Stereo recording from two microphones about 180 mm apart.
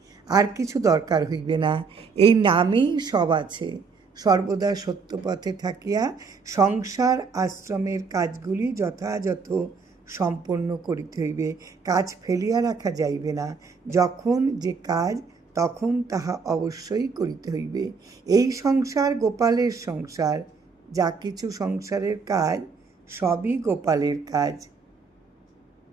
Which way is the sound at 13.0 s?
20° right (ahead or behind).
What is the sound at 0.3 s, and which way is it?
Speech, 20° right (ahead or behind).